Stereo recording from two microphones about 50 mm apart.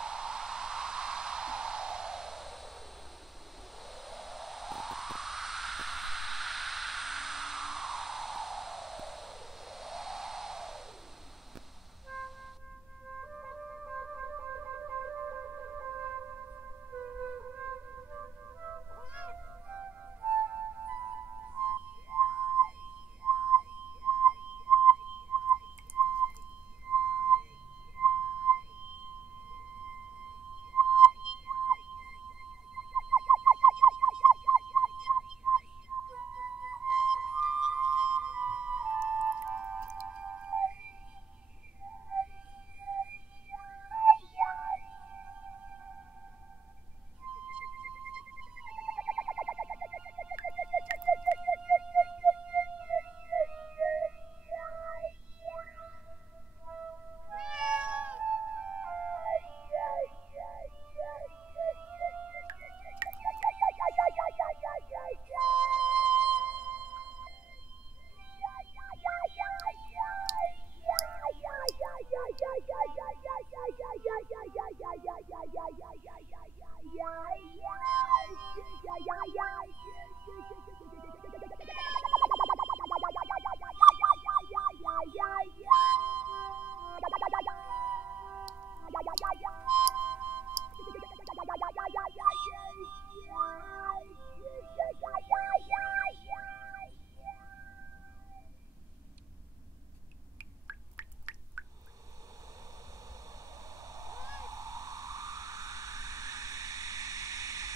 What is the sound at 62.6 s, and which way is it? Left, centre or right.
Tick-tock, right.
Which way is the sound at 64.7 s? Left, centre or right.
Right.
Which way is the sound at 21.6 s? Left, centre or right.
Right.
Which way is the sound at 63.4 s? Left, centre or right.
Right.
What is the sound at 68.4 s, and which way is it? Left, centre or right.
Music, right.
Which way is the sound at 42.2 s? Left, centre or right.
Right.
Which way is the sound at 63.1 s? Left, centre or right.
Right.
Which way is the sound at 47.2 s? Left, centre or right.
Right.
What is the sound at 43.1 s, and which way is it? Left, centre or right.
Music, right.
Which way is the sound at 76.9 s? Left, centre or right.
Right.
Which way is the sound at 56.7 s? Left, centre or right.
Centre.